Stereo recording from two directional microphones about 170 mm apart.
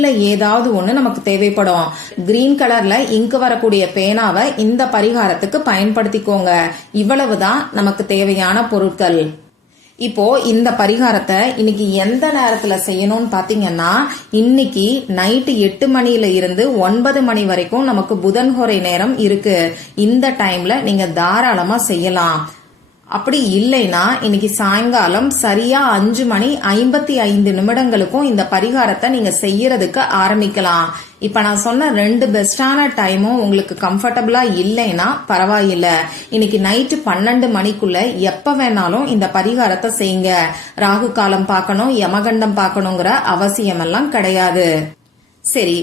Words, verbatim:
ஏதாவது ஒண்ணு நமக்கு தேவைப்படும். கிரீன் கலர்ல இங்கு வரக்கூடிய பேனாவை இந்த பரிகாரத்துக்கு பயன்படுத்திக்கோங்க. இவ்வளவுதான் நமக்கு தேவையான பொருட்கள். இப்போ இந்த பரிகாரத்தை இன்னைக்கு எந்த நேரத்துல செய்யணும்னு பாத்தீங்கன்னா, இன்னைக்கு நைட்டு எட்டு மணில இருந்து ஒன்பது மணி வரைக்கும் நமக்கு புதன் ஹோரை நேரம் இருக்கு. இந்த டைம்ல நீங்க தாராளமா செய்யலாம். அப்படி இல்லைன்னா இன்னைக்கு சாயங்காலம் சரியா அஞ்சு மணி ஐம்பத்தி ஐந்து நிமிடங்களுக்கும் இந்த பரிகாரத்தை நீங்க செய்யறதுக்கு ஆரம்பிக்கலாம். இப்ப நான் சொன்ன ரெண்டு பெஸ்டான டைமும் உங்களுக்கு கம்ஃபர்டபுளா இல்லைன்னா பரவாயில்ல. இன்னைக்கு நைட்டு பன்னெண்டு மணிக்குள்ள எப்ப வேணாலும் இந்த பரிகாரத்தை செய்யுங்க. ராகு காலம் பார்க்கணும், யமகண்டம் பார்க்கணுங்கிற அவசியம் எல்லாம் கிடையாது. சரி,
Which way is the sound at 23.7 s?
20° left (ahead or behind).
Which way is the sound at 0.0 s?
20° left (ahead or behind).